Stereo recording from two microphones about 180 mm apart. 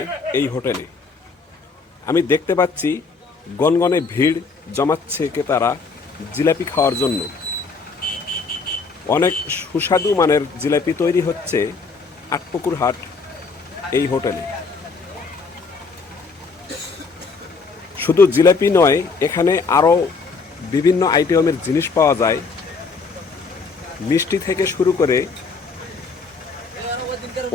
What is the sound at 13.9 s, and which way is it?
Speech, 15° left (ahead or behind).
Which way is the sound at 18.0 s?
15° left (ahead or behind).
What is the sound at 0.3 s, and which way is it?
A man's voice, 15° left (ahead or behind).